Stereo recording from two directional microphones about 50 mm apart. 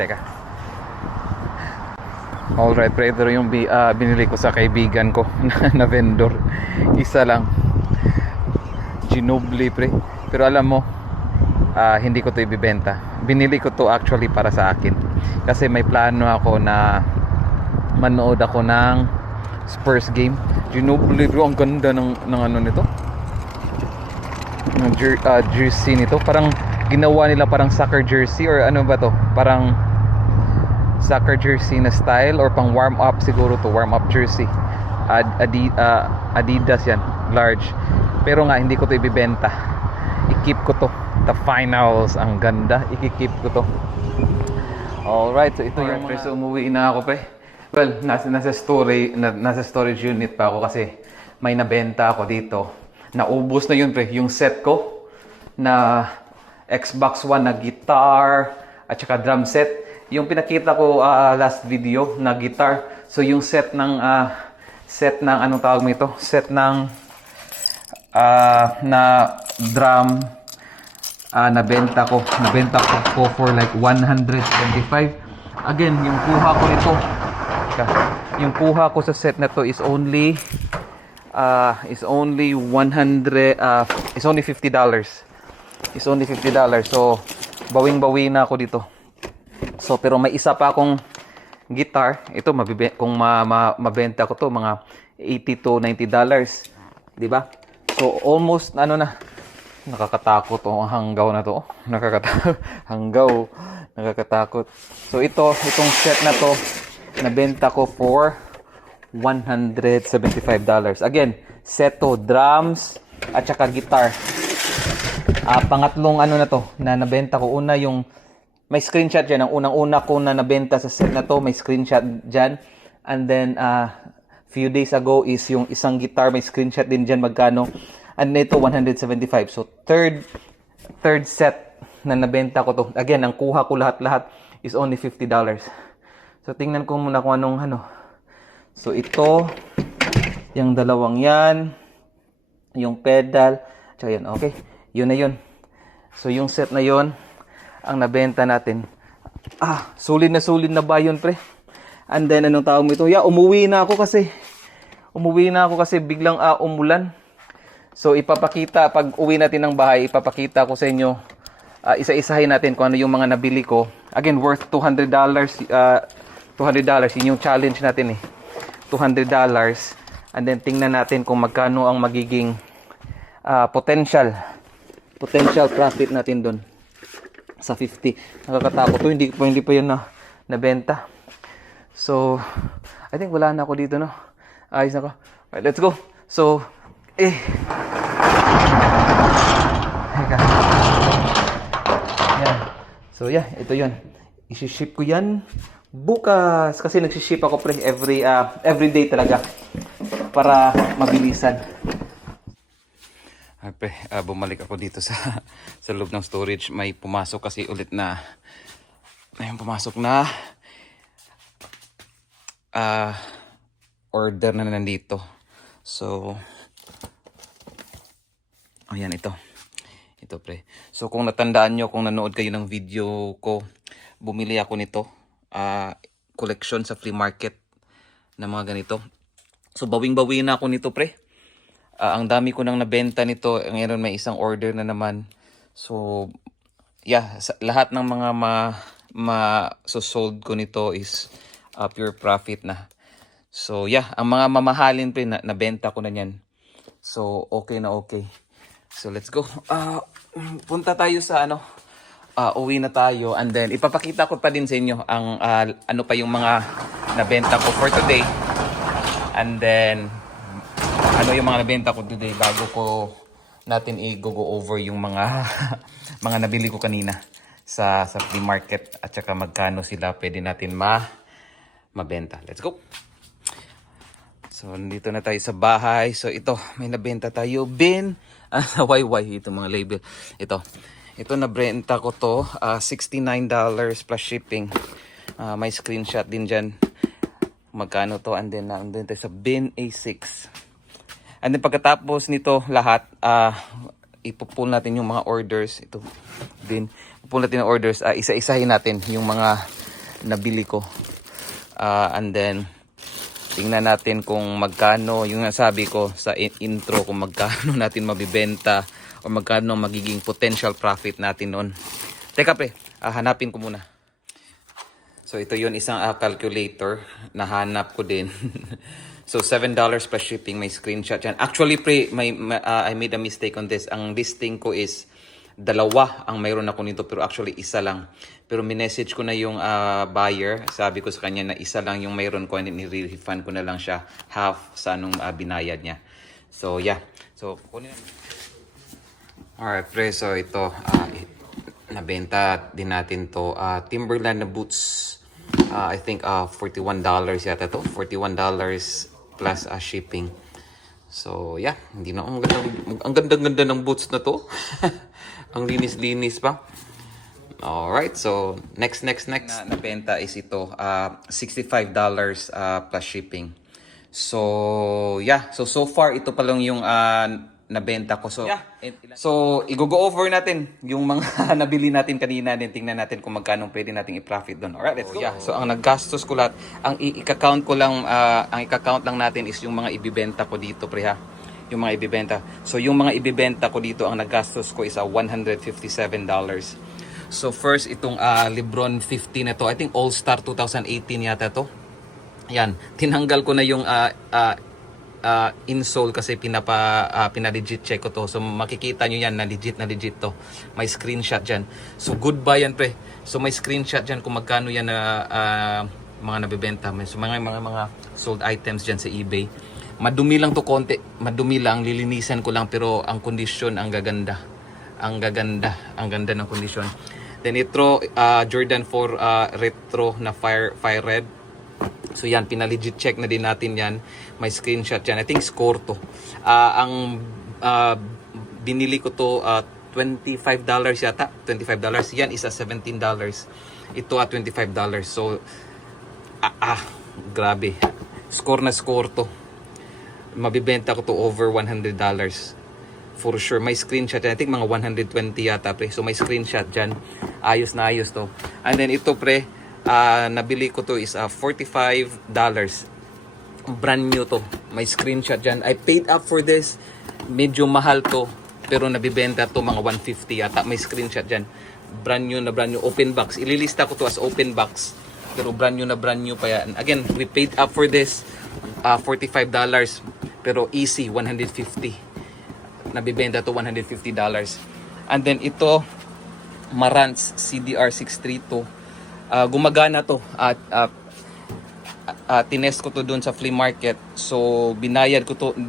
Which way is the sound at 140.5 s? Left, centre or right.
Right.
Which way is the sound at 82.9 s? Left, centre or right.
Centre.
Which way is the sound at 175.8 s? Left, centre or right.
Right.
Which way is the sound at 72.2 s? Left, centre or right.
Left.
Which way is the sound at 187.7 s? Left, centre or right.
Centre.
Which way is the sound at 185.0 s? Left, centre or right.
Right.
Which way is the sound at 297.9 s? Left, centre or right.
Right.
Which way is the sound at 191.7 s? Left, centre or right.
Left.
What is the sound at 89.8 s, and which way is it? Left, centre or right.
Speech, right.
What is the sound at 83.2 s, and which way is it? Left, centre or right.
Speech, right.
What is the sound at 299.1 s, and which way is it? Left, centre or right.
Speech, right.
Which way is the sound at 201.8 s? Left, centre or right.
Left.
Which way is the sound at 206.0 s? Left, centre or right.
Right.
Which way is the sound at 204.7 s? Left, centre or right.
Right.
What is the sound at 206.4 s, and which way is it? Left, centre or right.
Speech, centre.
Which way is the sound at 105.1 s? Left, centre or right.
Right.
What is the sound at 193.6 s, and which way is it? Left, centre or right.
Speech, right.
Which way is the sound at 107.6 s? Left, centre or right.
Right.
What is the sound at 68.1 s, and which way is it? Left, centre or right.
Speech, right.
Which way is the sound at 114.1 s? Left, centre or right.
Centre.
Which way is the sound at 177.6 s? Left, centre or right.
Right.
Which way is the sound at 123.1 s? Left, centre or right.
Right.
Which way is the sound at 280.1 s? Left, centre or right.
Centre.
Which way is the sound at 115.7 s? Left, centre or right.
Right.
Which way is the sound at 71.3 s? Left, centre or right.
Right.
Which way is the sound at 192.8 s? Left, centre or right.
Right.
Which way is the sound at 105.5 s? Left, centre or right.
Centre.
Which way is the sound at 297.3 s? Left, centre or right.
Centre.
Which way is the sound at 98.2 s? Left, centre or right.
Right.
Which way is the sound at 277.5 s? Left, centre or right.
Centre.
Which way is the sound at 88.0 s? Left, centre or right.
Right.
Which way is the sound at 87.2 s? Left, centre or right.
Left.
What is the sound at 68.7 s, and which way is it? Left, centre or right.
Speech, right.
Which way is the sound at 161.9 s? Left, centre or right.
Right.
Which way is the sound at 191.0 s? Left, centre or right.
Left.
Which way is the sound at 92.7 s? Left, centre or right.
Right.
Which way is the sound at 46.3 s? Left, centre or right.
Right.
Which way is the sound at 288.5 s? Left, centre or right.
Right.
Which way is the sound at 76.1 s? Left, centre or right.
Centre.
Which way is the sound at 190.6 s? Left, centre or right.
Centre.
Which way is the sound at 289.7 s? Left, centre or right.
Right.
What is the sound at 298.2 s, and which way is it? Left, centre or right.
Speech, right.